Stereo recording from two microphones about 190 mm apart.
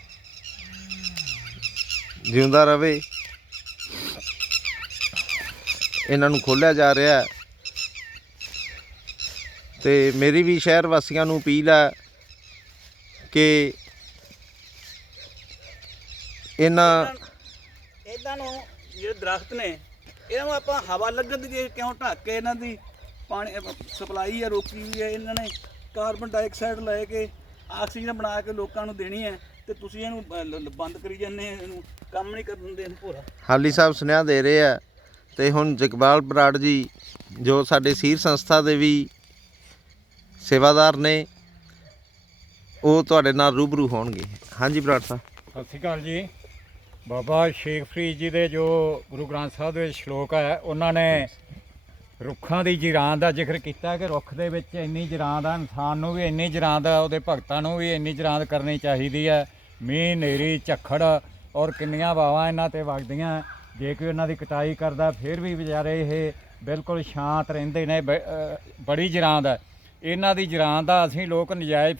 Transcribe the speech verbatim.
ਜਿਉਂਦਾ ਰਵੇ। ਇਹਨਾਂ ਨੂੰ ਖੋਲ੍ਹਿਆ ਜਾ ਰਿਹਾ ਤੇ ਮੇਰੀ ਵੀ ਸ਼ਹਿਰ ਵਾਸੀਆਂ ਨੂੰ ਅਪੀਲ ਹੈ ਕਿ ਇਹਨਾਂ ਇਹਨਾਂ ਨੂੰ ਜਿਹੜੇ ਦਰਖਤ ਨੇ ਇਹਨਾਂ ਨੂੰ ਆਪਾਂ ਹਵਾ ਲੱਗਣ ਦੀ ਕਿਉਂ ਢੱਕ ਕੇ ਇਹਨਾਂ ਦੀ ਪਾਣੀ ਸਪਲਾਈ ਹੈ ਰੋਕੀ ਵੀ ਹੈ। ਇਹਨਾਂ ਨੇ ਕਾਰਬਨ ਡਾਈਆਕਸਾਈਡ ਲੈ ਕੇ ਆਕਸੀਜਨ ਬਣਾ ਕੇ ਲੋਕਾਂ ਨੂੰ ਦੇਣੀ ਹੈ ਤੇ ਤੁਸੀਂ ਇਹਨੂੰ ਬੰਦ ਕਰੀ ਜਾਂਦੇ, ਇਹਨੂੰ ਕੰਮ ਨਹੀਂ ਕਰਨ ਦੇਣ ਪੂਰਾ। ਹਾਲੀ ਸਾਹਿਬ ਸੁਨੇਹਾ ਦੇ ਰਹੇ ਆ ਤੇ ਹੁਣ ਜਗਪਾਲ ਬਰਾੜ ਜੀ ਜੋ ਸਾਡੇ ਸੀਰ ਸੰਸਥਾ ਦੇ ਵੀ ਸੇਵਾਦਾਰ ਨੇ ਉਹ ਤੁਹਾਡੇ ਨਾਲ ਰੂਬਰੂ ਹੋਣਗੇ। ਹਾਂਜੀ ਬਰਾੜ ਸਾਹਿਬ ਸਤਿ ਸ਼੍ਰੀ ਅਕਾਲ ਜੀ। ਬਾਬਾ ਸ਼ੇਖ ਫਰੀਦ ਜੀ ਦੇ ਜੋ ਗੁਰੂ ਗ੍ਰੰਥ ਸਾਹਿਬ ਦੇ ਸ਼ਲੋਕ ਹੈ ਉਹਨਾਂ ਨੇ ਰੁੱਖਾਂ ਦੀ ਜੀਰਾਨ ਦਾ ਜ਼ਿਕਰ ਕੀਤਾ ਕਿ ਰੁੱਖ ਦੇ ਵਿੱਚ ਇੰਨੀ ਜੀਰਾਨ ਦਾ ਇਨਸਾਨ ਨੂੰ ਵੀ ਇੰਨੀ ਜੀਰਾਨ ਦਾ ਉਹਦੇ ਭਗਤਾਂ ਨੂੰ ਵੀ ਇੰਨੀ ਜੀਰਾਨ ਕਰਨੀ ਚਾਹੀਦੀ ਹੈ। ਮੀਂਹ ਹਨੇਰੀ ਝੱਖੜ ਔਰ ਕਿੰਨੀਆਂ ਵਾਵਾਂ ਇਹਨਾਂ 'ਤੇ ਵਗਦੀਆਂ, ਜੇ ਕੋਈ ਉਹਨਾਂ ਦੀ ਕਟਾਈ ਕਰਦਾ ਫਿਰ ਵੀ ਵਿਚਾਰੇ ਇਹ ਬਿਲਕੁਲ ਸ਼ਾਂਤ ਰਹਿੰਦੇ ਨੇ। ਬੜੀ ਜੀਰਾਨ ਦਾ ਇਹਨਾਂ ਦੀ ਜੀਰਾਨ ਦਾ ਅਸੀਂ ਲੋਕ ਨਜਾਇਜ਼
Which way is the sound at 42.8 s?
5° right (ahead or behind).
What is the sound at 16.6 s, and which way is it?
Speech, 5° right (ahead or behind).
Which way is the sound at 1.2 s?
35° left (ahead or behind).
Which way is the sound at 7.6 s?
45° left (ahead or behind).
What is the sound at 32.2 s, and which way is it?
Speech, centre (ahead or behind).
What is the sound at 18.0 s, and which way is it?
Chicken, 15° left (ahead or behind).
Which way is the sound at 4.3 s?
10° left (ahead or behind).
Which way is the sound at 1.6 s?
30° left (ahead or behind).